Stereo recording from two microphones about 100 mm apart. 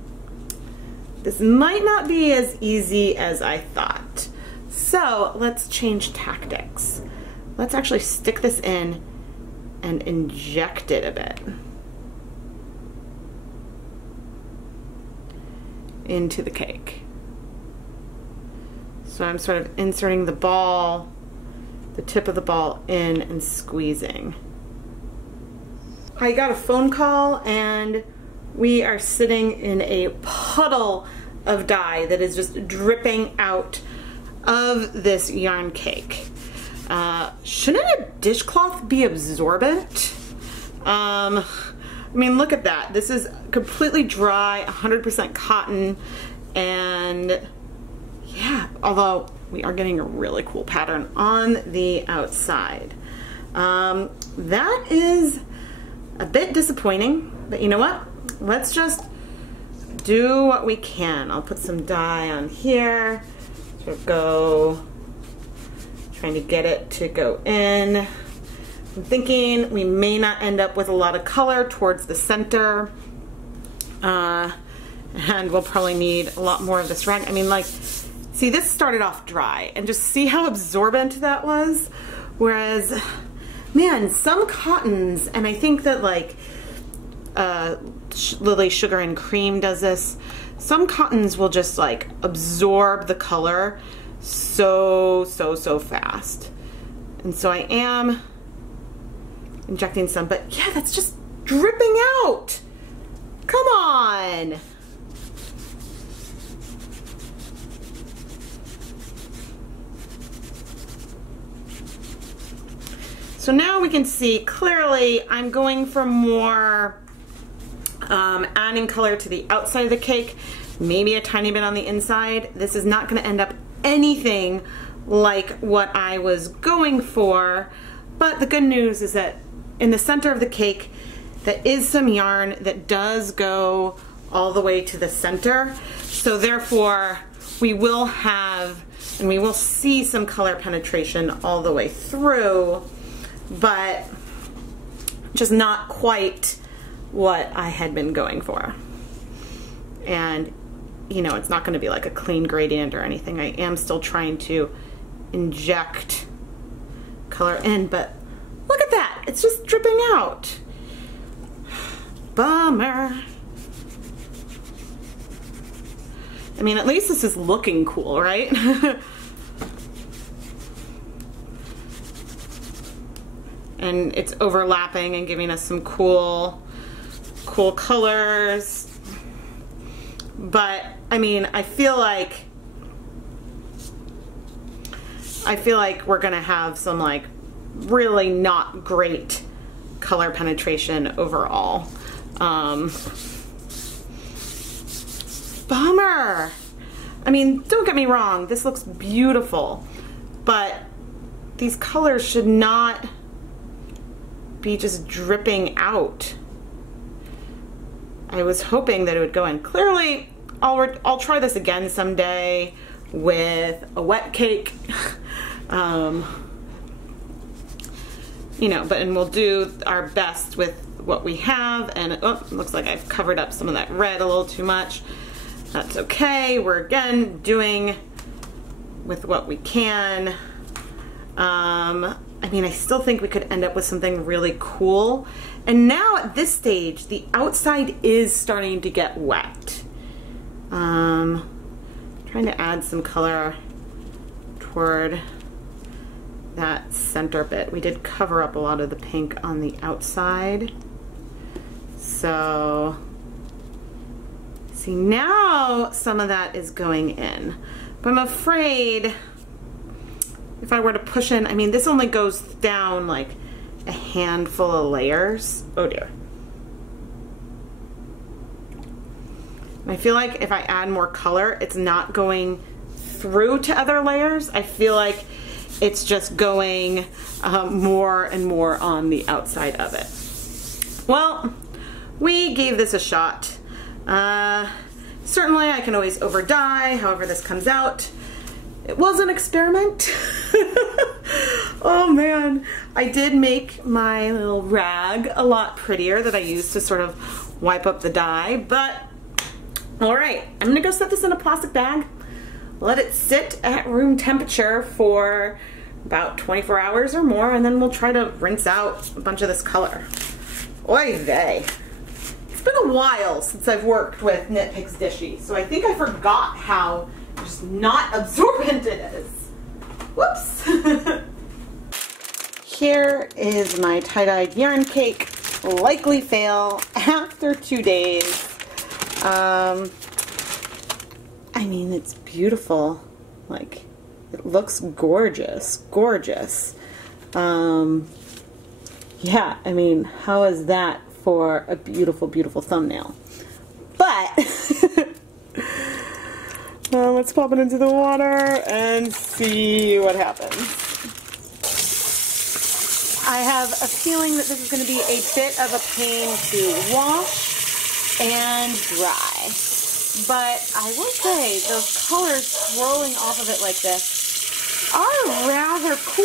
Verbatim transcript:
This might not be as easy as I thought. So let's change tactics. Let's actually stick this in and inject it a bit into the cake. So I'm sort of inserting the ball, the tip of the ball in and squeezing. I got a phone call and we are sitting in a puddle of dye that is just dripping out of this yarn cake. Uh, shouldn't a dishcloth be absorbent? Um, I mean, look at that. This is completely dry, one hundred percent cotton, and yeah, although we are getting a really cool pattern on the outside. Um, that is a bit disappointing, but you know what? Let's just do what we can. I'll put some dye on here, sort of go, trying to get it to go in. I'm thinking we may not end up with a lot of color towards the center, uh, and we'll probably need a lot more of this rag. I mean, like, see, this started off dry, and just see how absorbent that was? Whereas, man, some cottons, and I think that like uh, Lily Sugar and Cream does this, some cottons will just like absorb the color so, so, so fast. And so I am injecting some, but yeah, that's just dripping out. Come on. So now we can see clearly I'm going for more um, adding color to the outside of the cake, maybe a tiny bit on the inside. This is not going to end up anything like what I was going for, but the good news is that in the center of the cake there is some yarn that does go all the way to the center, so therefore we will have and we will see some color penetration all the way through, but just not quite what I had been going for. And you know, it's not going to be like a clean gradient or anything. I am still trying to inject color in, but look at that, it's just dripping out. Bummer. I mean, at least this is looking cool, right? And it's overlapping and giving us some cool, cool colors. But I mean, I feel like I feel like we're gonna have some like really not great color penetration overall. Um, bummer. I mean, don't get me wrong, this looks beautiful, but these colors should not be just dripping out. I was hoping that it would go in. Clearly, I'll, I'll try this again someday with a wet cake. um, you know, but and we'll do our best with what we have. And oh, looks like I've covered up some of that red a little too much. That's okay. We're again doing with what we can. Um, I mean, I still think we could end up with something really cool. And now at this stage, the outside is starting to get wet. Um, trying to add some color toward that center bit. We did cover up a lot of the pink on the outside. So, see, now some of that is going in. But I'm afraid if I were to push in, I mean, this only goes down like a handful of layers. Oh dear. And I feel like if I add more color, it's not going through to other layers. I feel like it's just going um, more and more on the outside of it. Well, we gave this a shot. Uh, certainly I can always over dye, however this comes out. It was an experiment. Oh man, I did make my little rag a lot prettier that I used to sort of wipe up the dye, but all right, I'm gonna go set this in a plastic bag, let it sit at room temperature for about twenty-four hours or more, and then we'll try to rinse out a bunch of this color. Oy vey. It's been a while since I've worked with Knit Picks Dishy, so I think I forgot how just not absorbent it is. Whoops. Here is my tie-dyed yarn cake. Likely fail after two days. Um, I mean, it's beautiful. Like, it looks gorgeous, gorgeous. Um, yeah, I mean, how is that for a beautiful, beautiful thumbnail? But Uh, let's pop it into the water and see what happens. I have a feeling that this is going to be a bit of a pain to wash and dry. But I will say, those colors swirling off of it like this are rather cool.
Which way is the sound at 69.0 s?
30° right (ahead or behind).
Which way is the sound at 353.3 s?
35° right (ahead or behind).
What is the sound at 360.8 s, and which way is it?
Speech, centre (ahead or behind).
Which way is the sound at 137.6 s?
40° right (ahead or behind).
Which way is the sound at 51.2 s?
40° right (ahead or behind).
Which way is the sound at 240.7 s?
40° right (ahead or behind).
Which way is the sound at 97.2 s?
30° right (ahead or behind).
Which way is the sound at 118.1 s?
50° right (ahead or behind).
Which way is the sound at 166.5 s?
40° right (ahead or behind).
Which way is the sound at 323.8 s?
45° right (ahead or behind).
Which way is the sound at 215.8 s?
60° right (ahead or behind).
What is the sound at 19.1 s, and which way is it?
A woman's voice, 40° right (ahead or behind).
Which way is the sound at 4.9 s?
50° right (ahead or behind).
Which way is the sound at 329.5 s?
45° right (ahead or behind).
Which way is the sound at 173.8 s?
40° right (ahead or behind).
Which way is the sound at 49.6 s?
60° right (ahead or behind).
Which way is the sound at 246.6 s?
40° right (ahead or behind).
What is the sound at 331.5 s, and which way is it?
Speech, 40° right (ahead or behind).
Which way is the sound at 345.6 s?
35° right (ahead or behind).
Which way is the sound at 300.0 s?
45° right (ahead or behind).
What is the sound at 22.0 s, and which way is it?
A woman's voice, 35° right (ahead or behind).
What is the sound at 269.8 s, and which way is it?
A woman's voice, 35° right (ahead or behind).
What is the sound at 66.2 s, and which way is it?
Speech, 30° right (ahead or behind).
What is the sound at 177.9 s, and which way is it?
Speech, 70° right (ahead or behind).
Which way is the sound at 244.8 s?
40° right (ahead or behind).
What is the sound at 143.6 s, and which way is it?
A woman's voice, 40° right (ahead or behind).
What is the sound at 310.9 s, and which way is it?
Speech, 40° right (ahead or behind).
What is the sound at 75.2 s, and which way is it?
A woman's voice, 45° right (ahead or behind).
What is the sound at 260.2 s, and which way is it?
A woman's voice, 45° right (ahead or behind).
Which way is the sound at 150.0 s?
30° right (ahead or behind).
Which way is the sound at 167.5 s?
50° right (ahead or behind).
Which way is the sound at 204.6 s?
30° right (ahead or behind).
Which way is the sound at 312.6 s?
40° right (ahead or behind).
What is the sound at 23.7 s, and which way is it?
A woman's voice, 40° right (ahead or behind).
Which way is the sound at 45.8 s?
40° right (ahead or behind).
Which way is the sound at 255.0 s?
40° right (ahead or behind).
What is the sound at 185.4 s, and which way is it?
A woman's voice, 35° right (ahead or behind).